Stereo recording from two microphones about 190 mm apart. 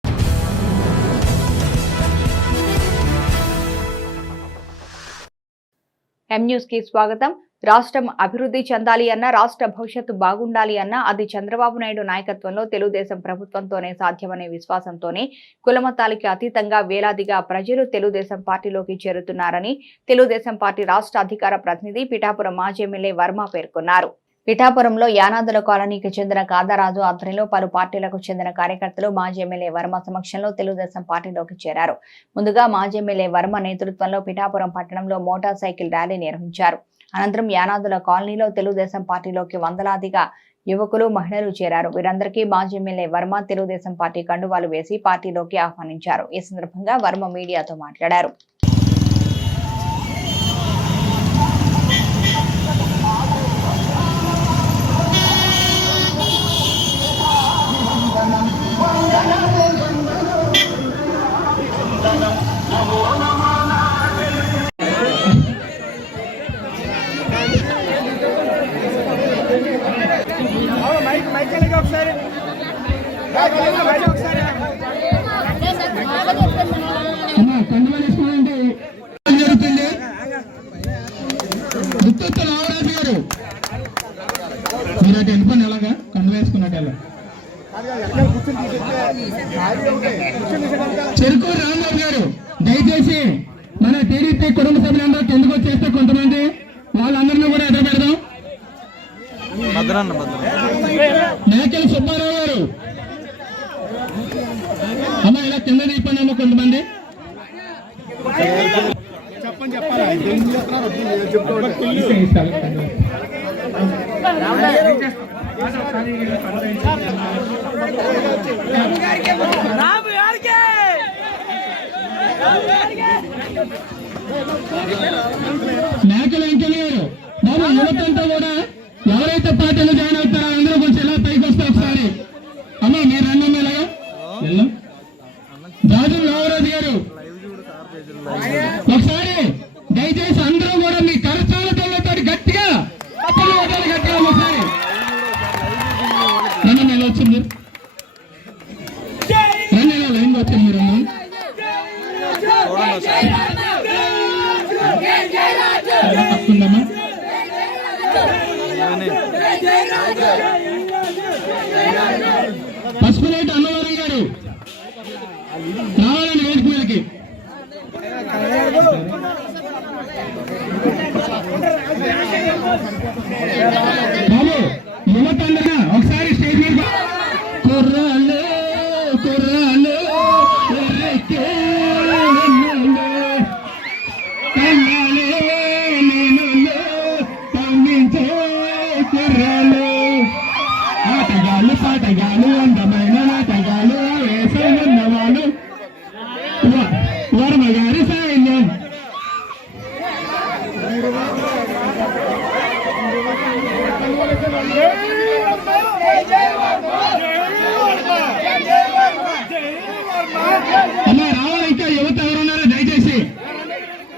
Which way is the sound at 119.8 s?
25° left (ahead or behind).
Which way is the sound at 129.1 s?
65° right (ahead or behind).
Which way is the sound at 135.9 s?
65° right (ahead or behind).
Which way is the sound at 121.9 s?
60° left (ahead or behind).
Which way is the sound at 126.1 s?
70° right (ahead or behind).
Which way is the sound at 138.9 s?
65° right (ahead or behind).